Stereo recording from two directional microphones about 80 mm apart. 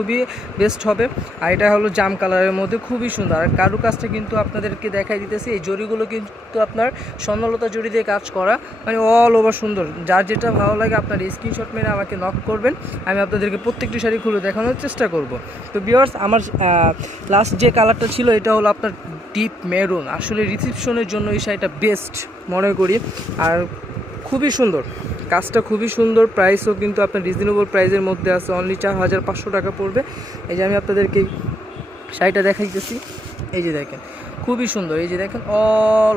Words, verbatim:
খুবই বেস্ট হবে। আর এটা হলো জাম কালারের মধ্যে খুবই সুন্দর। আর কারুকাজটা কিন্তু আপনাদেরকে দেখাই দিতেছি, এই জরিগুলো কিন্তু আপনার স্বর্ণলতা জরি দিয়ে কাজ করা, মানে অল ওভার সুন্দর। যার যেটা ভালো লাগে আপনার স্ক্রিনশট মেরে আমাকে নক করবেন, আমি আপনাদেরকে প্রত্যেকটি শাড়ি খুলে দেখানোর চেষ্টা করব। তো ভিউয়ার্স, আমার লাস্ট যে কালারটা ছিল এটা হলো আপনার ডিপ মেরুন। আসলে রিসেপশনের জন্য এই শাড়িটা বেস্ট মনে করি, আর খুবই সুন্দর, কাজটা খুবই সুন্দর। প্রাইসও কিন্তু আপনার রিজনেবল প্রাইসের মধ্যে আছে, অনলি চার হাজার পাঁচশো টাকা পড়বে। এই যে আমি আপনাদেরকে শাড়িটা দেখাইতেছি, এই যে দেখেন খুবই সুন্দর, এই যে দেখেন অল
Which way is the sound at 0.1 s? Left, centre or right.
Centre.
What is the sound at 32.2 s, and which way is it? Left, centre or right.
Speech, centre.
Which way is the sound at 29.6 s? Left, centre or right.
Right.